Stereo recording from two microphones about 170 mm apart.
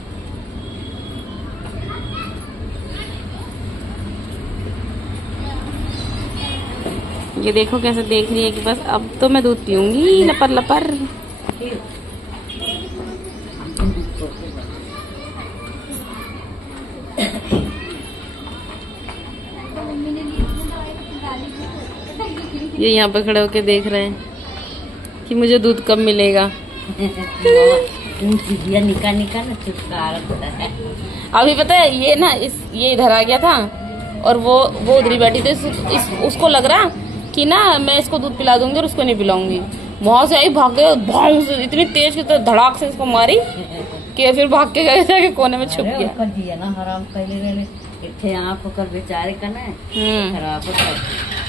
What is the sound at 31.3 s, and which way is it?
A woman's voice, 10° right (ahead or behind).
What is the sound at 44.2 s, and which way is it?
A woman's voice, centre (ahead or behind).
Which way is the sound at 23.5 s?
5° right (ahead or behind).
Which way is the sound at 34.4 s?
5° right (ahead or behind).